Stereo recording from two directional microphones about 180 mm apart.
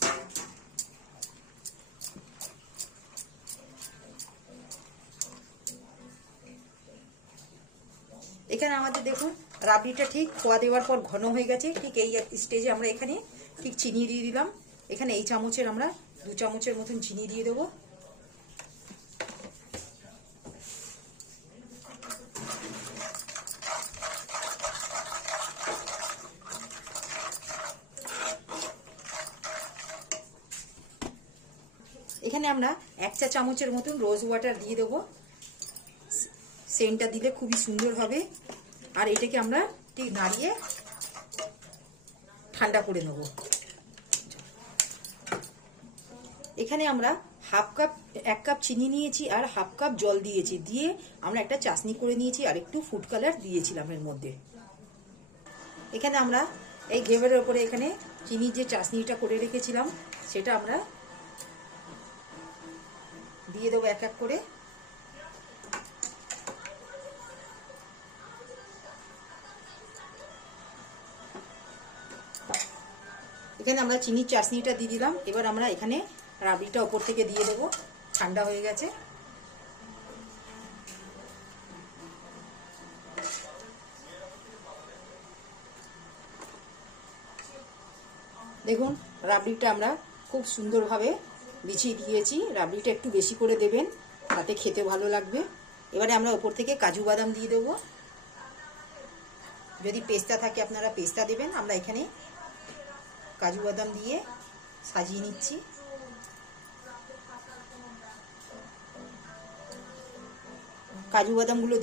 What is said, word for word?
এখানে আমাদের দেখুন রাবড়িটা ঠিক খোয়া দেওয়ার পর ঘন হয়ে গেছে। ঠিক এই স্টেজে আমরা এখানে ঠিক চিনি দিয়ে দিলাম। এখানে এই চামচের আমরা দু চামচের মতন চিনি দিয়ে দেবো। এখানে আমরা এক চা চামচের মতন রোজ ওয়াটার দিয়ে দেবো। সেন্টটা দিলে খুবই সুন্দর হবে। আর এটাকে আমরা ঠিক নাড়িয়ে ঠান্ডা করে নেব। এখানে আমরা হাফ কাপ এক কাপ চিনি নিয়েছি আর হাফ কাপ জল দিয়েছি, দিয়ে আমরা একটা চাশনি করে নিয়েছি আর একটু ফুড কালার দিয়েছিলাম এর মধ্যে। এখানে আমরা এই ঘেভারের ওপরে এখানে চিনির যে চাশনিটা করে রেখেছিলাম সেটা আমরা দিয়ে দেবো এক এক করে। এখানে আমরা চিনির চাশনিটা দিয়ে দিলাম। এবার আমরা এখানে রাবড়িটা ওপর থেকে দিয়ে দেবো। ঠান্ডা হয়ে গেছে। দেখুন রাবড়িটা আমরা খুব সুন্দরভাবে বিছিয়ে দিয়েছি। রাবড়িটা একটু বেশি করে দেবেন, তাতে খেতে ভালো লাগবে। এবারে আমরা ওপর থেকে কাজু বাদাম দিয়ে দেবো। যদি পেস্তা থাকে আপনারা পেস্তা দেবেন। আমরা এখানে কাজু বাদাম দিয়ে সাজিয়ে নিচ্ছি। কাজু বাদামগুলো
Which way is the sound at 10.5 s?
75° right (ahead or behind).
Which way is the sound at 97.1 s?
65° right (ahead or behind).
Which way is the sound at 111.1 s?
35° right (ahead or behind).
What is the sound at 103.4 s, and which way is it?
A woman's voice, 75° right (ahead or behind).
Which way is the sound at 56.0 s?
45° right (ahead or behind).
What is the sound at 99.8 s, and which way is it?
A woman's voice, 75° right (ahead or behind).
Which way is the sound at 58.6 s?
45° right (ahead or behind).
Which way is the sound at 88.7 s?
25° right (ahead or behind).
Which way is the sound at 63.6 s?
75° right (ahead or behind).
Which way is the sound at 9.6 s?
85° right.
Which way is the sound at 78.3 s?
70° right (ahead or behind).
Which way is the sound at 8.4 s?
55° right (ahead or behind).